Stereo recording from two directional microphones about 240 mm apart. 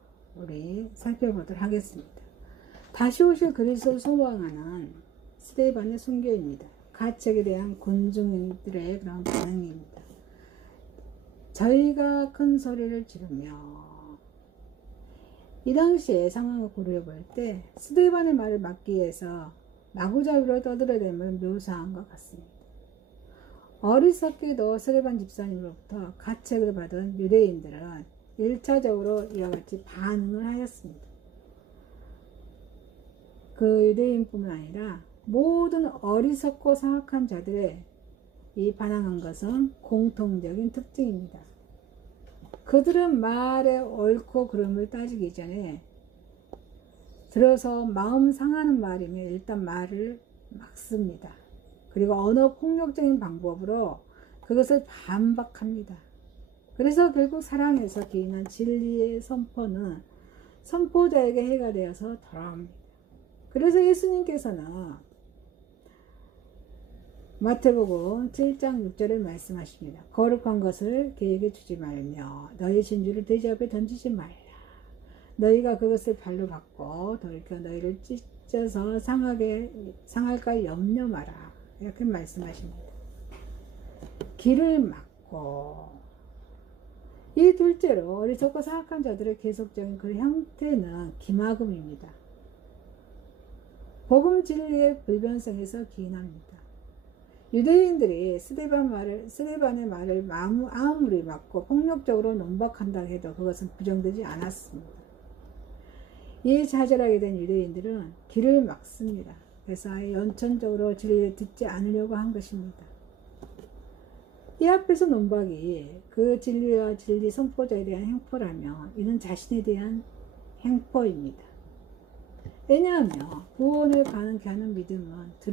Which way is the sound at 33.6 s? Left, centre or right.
Left.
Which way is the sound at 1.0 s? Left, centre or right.
Centre.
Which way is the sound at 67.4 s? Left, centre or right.
Centre.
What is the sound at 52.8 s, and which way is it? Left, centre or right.
A woman's voice, centre.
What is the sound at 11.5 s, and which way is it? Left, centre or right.
A woman's voice, centre.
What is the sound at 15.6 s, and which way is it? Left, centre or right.
A woman's voice, centre.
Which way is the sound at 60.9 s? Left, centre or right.
Centre.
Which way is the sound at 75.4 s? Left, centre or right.
Centre.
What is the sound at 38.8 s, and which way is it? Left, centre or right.
A woman's voice, centre.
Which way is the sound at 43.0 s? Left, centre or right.
Centre.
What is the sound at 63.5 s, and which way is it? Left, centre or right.
Speech, centre.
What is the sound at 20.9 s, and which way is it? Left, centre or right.
A woman's voice, centre.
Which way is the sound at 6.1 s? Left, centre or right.
Centre.